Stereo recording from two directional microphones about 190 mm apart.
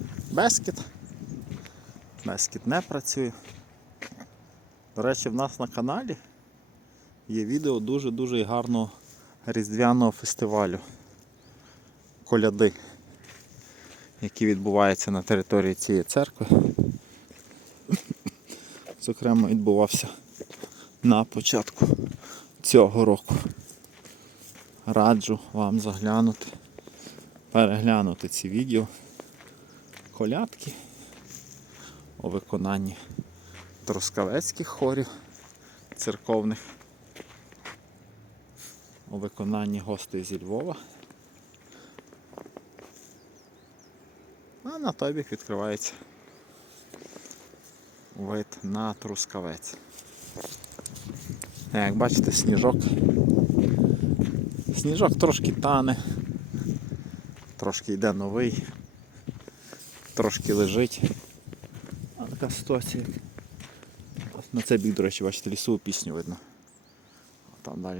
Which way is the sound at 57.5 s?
20° right (ahead or behind).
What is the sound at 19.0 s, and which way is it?
Speech, 45° right (ahead or behind).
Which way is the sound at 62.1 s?
55° right (ahead or behind).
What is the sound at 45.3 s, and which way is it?
Speech, 10° right (ahead or behind).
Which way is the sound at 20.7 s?
30° right (ahead or behind).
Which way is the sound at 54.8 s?
25° right (ahead or behind).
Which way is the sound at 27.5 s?
45° right (ahead or behind).